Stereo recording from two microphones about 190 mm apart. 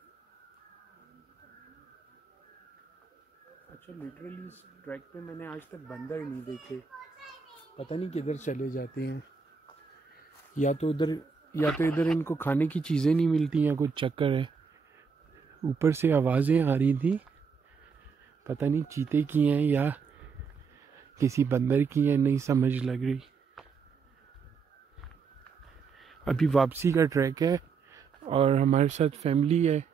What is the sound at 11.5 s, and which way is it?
Speech, 10° left (ahead or behind).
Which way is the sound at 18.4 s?
15° right (ahead or behind).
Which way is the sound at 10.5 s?
40° left (ahead or behind).